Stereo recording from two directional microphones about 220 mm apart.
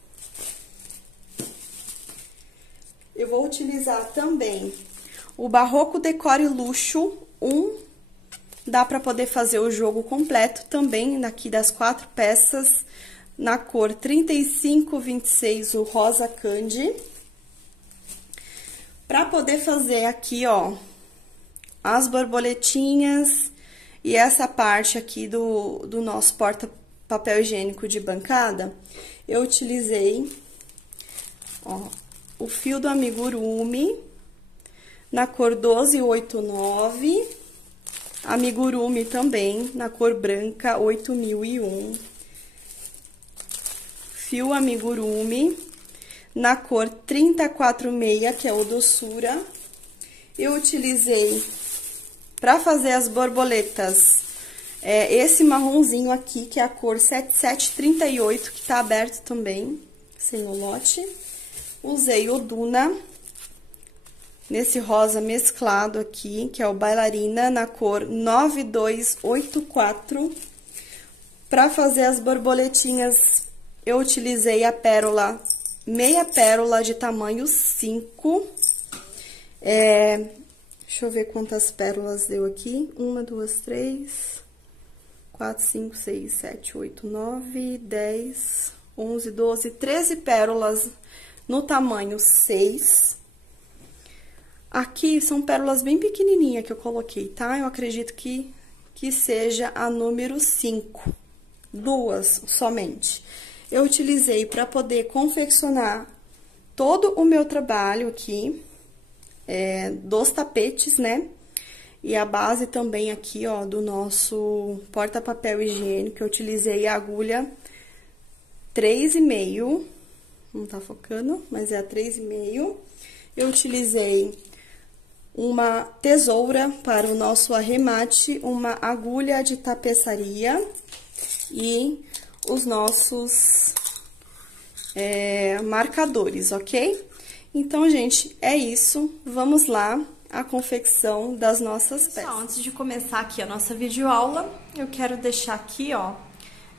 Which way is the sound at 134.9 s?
5° left (ahead or behind).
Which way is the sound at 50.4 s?
35° left (ahead or behind).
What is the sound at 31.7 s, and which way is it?
Speech, 5° left (ahead or behind).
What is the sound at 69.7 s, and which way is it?
A woman's voice, 25° left (ahead or behind).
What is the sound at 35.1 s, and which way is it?
Speech, 5° left (ahead or behind).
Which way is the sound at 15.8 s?
20° left (ahead or behind).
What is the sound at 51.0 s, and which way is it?
Speech, 20° left (ahead or behind).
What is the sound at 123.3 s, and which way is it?
A woman's voice, 30° left (ahead or behind).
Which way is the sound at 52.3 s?
Centre (ahead or behind).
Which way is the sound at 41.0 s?
20° left (ahead or behind).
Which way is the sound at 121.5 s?
25° left (ahead or behind).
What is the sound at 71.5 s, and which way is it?
A woman's voice, 30° left (ahead or behind).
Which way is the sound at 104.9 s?
30° left (ahead or behind).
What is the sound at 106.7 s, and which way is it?
Speech, centre (ahead or behind).